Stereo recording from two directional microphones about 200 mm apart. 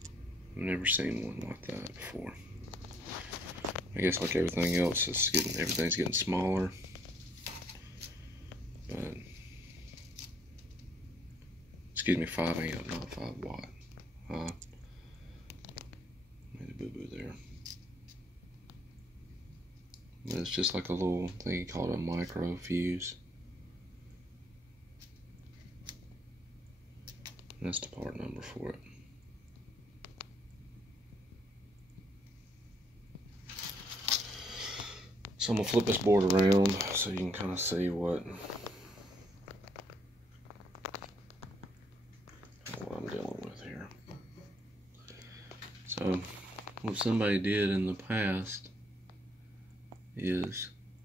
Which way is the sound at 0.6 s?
5° right (ahead or behind).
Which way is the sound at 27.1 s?
20° right (ahead or behind).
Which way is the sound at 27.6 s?
5° right (ahead or behind).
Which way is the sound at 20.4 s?
5° right (ahead or behind).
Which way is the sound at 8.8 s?
10° right (ahead or behind).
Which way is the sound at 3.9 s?
10° right (ahead or behind).